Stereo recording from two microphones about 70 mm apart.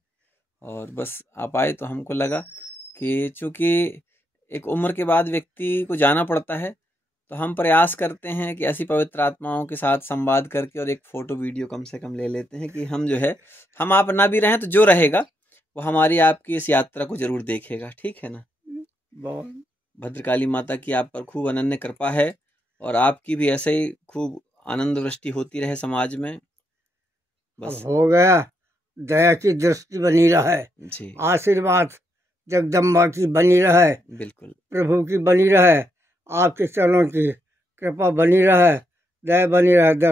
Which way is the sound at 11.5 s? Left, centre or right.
Centre.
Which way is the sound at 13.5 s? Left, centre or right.
Left.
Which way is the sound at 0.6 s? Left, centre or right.
Left.